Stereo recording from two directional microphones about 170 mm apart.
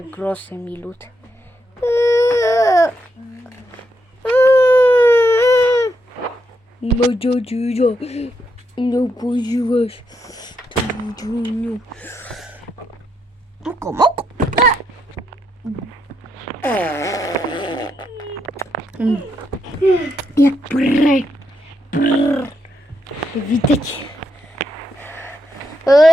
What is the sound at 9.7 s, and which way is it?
Speech, 35° left (ahead or behind).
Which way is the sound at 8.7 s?
25° left (ahead or behind).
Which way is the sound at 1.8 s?
15° left (ahead or behind).